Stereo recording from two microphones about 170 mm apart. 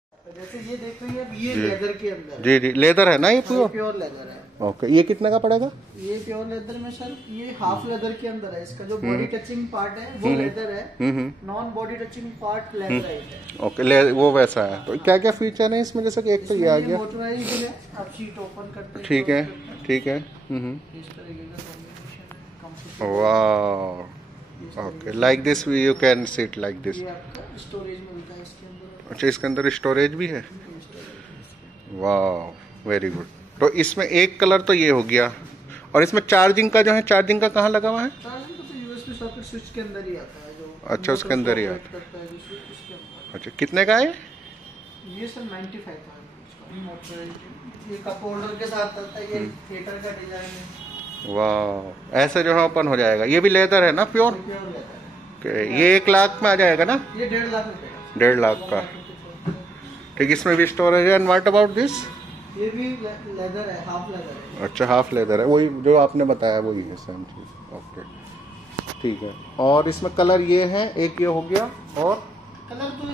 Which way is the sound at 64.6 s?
Centre (ahead or behind).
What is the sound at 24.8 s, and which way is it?
Speech, 5° right (ahead or behind).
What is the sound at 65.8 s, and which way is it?
A man's voice, 40° right (ahead or behind).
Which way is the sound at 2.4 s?
10° left (ahead or behind).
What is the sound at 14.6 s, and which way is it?
Speech, 5° right (ahead or behind).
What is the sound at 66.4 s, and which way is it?
Speech, 25° right (ahead or behind).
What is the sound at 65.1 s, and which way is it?
Speech, 15° right (ahead or behind).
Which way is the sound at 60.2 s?
5° left (ahead or behind).